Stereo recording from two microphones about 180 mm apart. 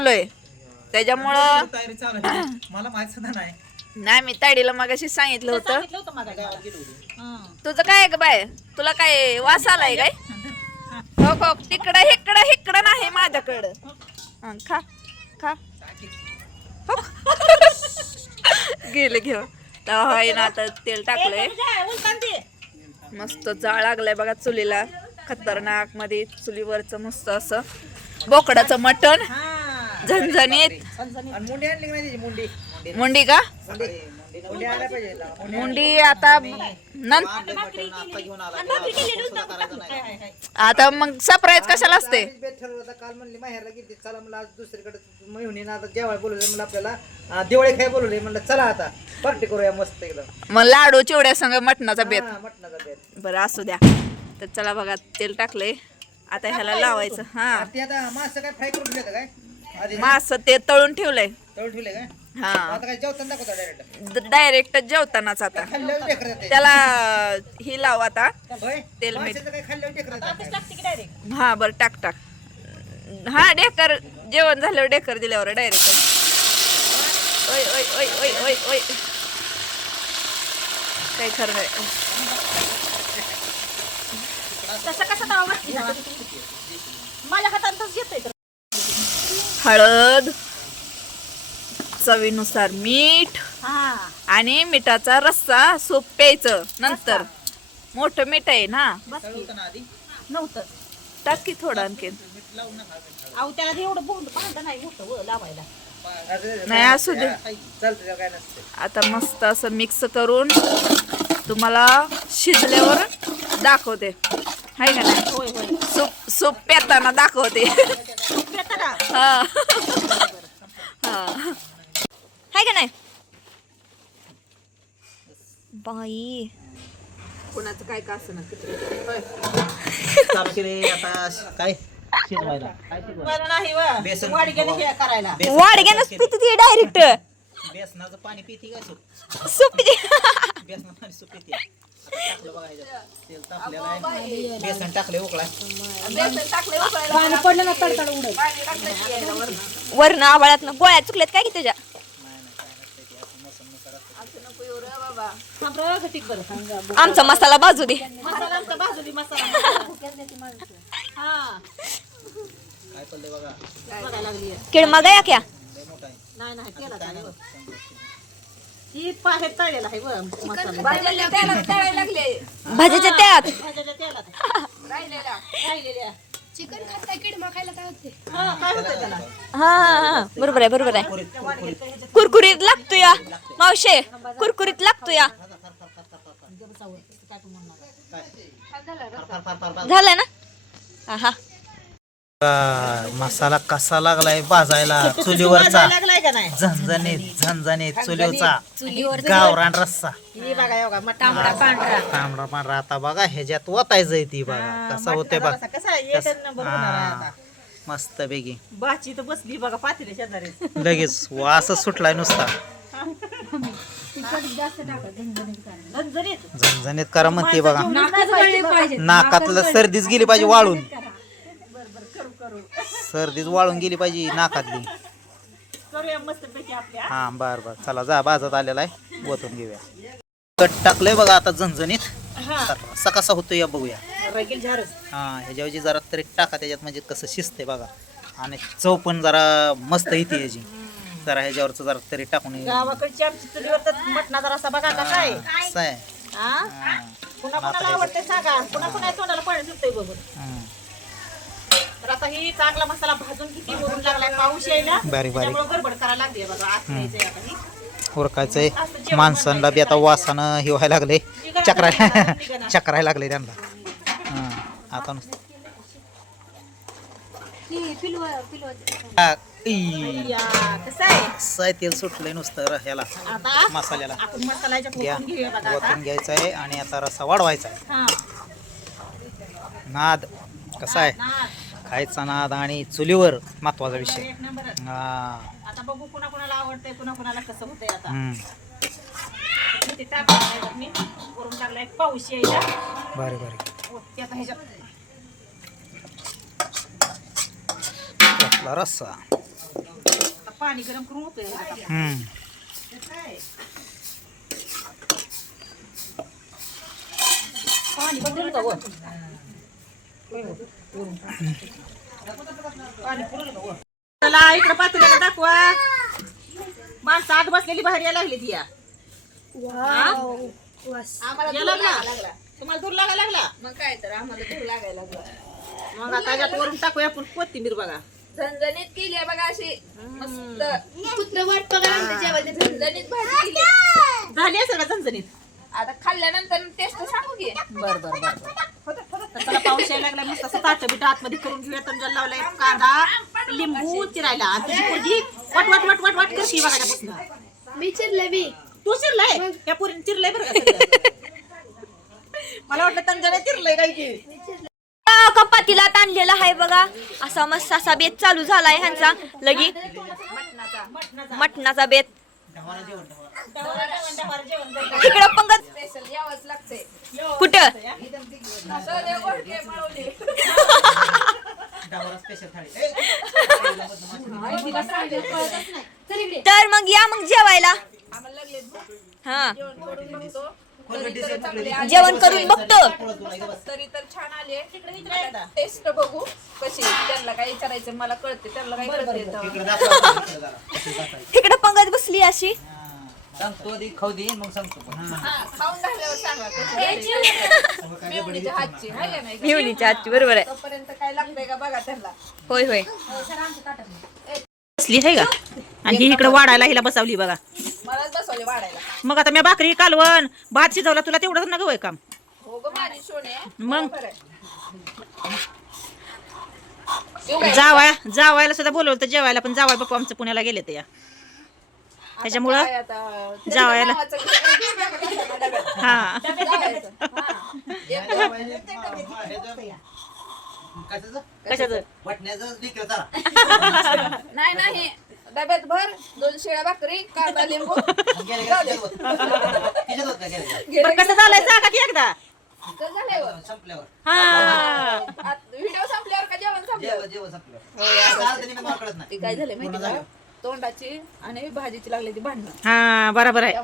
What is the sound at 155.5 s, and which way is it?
Speech, 40° right (ahead or behind).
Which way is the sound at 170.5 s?
50° right (ahead or behind).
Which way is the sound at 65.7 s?
60° right (ahead or behind).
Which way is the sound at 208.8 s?
25° left (ahead or behind).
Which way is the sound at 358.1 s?
5° right (ahead or behind).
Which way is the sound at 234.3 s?
35° right (ahead or behind).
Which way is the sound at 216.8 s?
5° right (ahead or behind).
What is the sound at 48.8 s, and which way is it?
Speech, 10° right (ahead or behind).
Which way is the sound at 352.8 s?
20° left (ahead or behind).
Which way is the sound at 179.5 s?
10° right (ahead or behind).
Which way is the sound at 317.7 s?
15° left (ahead or behind).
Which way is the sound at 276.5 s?
Centre (ahead or behind).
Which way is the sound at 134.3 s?
25° right (ahead or behind).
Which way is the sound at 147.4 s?
20° left (ahead or behind).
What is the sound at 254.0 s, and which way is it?
Speech, 40° right (ahead or behind).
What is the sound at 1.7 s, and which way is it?
Speech, 65° right (ahead or behind).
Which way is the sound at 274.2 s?
40° right (ahead or behind).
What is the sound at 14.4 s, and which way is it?
Speech, 5° right (ahead or behind).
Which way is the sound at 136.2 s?
20° right (ahead or behind).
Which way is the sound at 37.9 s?
10° right (ahead or behind).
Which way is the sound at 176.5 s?
55° right (ahead or behind).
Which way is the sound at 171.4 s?
20° right (ahead or behind).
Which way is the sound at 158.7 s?
35° right (ahead or behind).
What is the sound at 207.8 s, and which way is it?
Speech, centre (ahead or behind).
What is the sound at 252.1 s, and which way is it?
Speech, 35° right (ahead or behind).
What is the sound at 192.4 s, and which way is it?
Speech, centre (ahead or behind).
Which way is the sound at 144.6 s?
55° right (ahead or behind).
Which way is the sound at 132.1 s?
20° right (ahead or behind).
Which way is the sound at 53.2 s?
10° left (ahead or behind).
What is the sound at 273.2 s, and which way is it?
Speech, 30° right (ahead or behind).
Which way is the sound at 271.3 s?
Centre (ahead or behind).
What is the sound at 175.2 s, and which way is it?
Speech, 15° right (ahead or behind).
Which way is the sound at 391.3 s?
15° left (ahead or behind).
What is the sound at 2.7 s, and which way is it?
A woman's voice, 70° right (ahead or behind).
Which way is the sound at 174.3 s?
10° right (ahead or behind).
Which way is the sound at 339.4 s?
65° right (ahead or behind).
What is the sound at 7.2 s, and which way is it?
Speech, centre (ahead or behind).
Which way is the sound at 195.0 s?
35° left (ahead or behind).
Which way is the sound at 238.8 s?
5° left (ahead or behind).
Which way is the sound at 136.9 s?
10° right (ahead or behind).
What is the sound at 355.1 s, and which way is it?
A woman's voice, centre (ahead or behind).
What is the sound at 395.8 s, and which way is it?
Speech, centre (ahead or behind).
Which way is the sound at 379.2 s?
Centre (ahead or behind).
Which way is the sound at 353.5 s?
35° left (ahead or behind).